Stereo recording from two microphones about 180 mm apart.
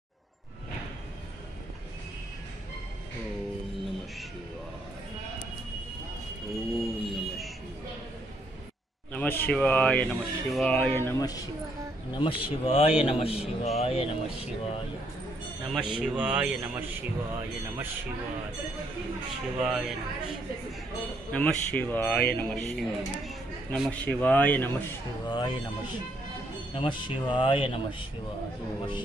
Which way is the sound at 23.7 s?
5° left (ahead or behind).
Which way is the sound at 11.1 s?
20° left (ahead or behind).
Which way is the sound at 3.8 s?
Centre (ahead or behind).